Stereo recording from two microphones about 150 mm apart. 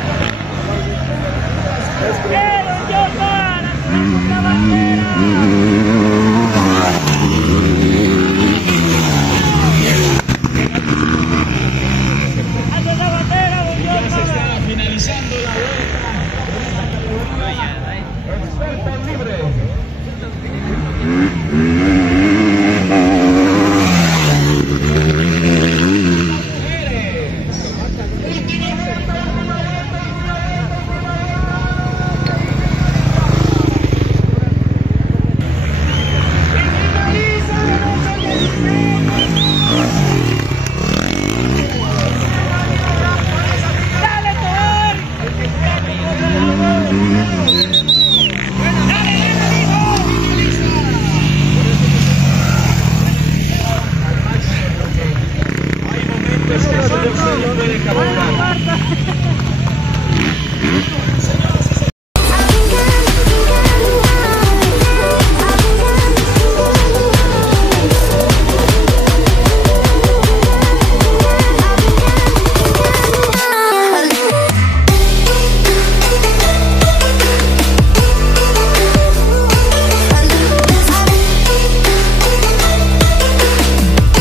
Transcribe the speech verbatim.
Finalizando la vuelta. Libre.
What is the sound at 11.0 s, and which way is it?
Vehicle, 30° left (ahead or behind).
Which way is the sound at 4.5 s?
25° left (ahead or behind).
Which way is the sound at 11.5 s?
55° left (ahead or behind).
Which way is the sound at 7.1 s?
35° left (ahead or behind).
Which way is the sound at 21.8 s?
5° left (ahead or behind).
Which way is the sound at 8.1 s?
35° left (ahead or behind).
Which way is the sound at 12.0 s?
35° left (ahead or behind).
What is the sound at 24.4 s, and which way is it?
Vehicle, 45° left (ahead or behind).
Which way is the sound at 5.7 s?
10° left (ahead or behind).